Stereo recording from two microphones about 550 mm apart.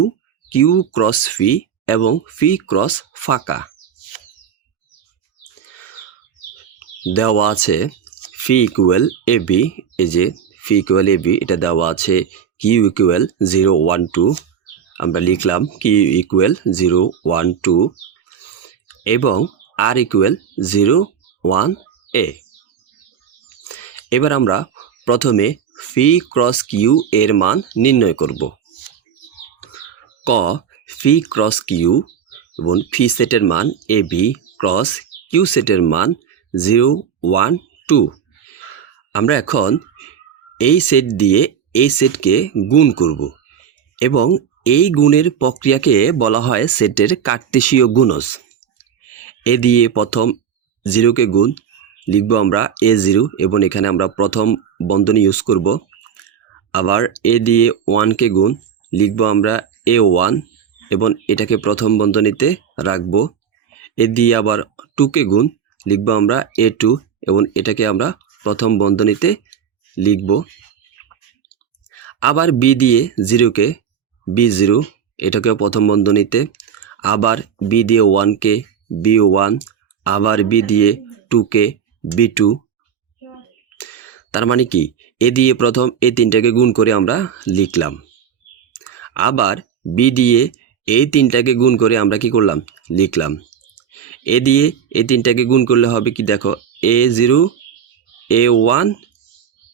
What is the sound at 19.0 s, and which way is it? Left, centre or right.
Speech, left.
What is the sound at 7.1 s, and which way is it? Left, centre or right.
Speech, left.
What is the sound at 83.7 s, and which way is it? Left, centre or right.
Speech, left.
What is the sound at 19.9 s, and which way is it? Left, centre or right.
Speech, left.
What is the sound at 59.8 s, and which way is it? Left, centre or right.
Speech, left.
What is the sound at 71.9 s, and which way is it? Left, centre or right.
Speech, left.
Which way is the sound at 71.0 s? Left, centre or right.
Left.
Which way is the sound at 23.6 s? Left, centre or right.
Left.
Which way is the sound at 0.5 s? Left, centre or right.
Left.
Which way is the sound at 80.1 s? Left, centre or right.
Left.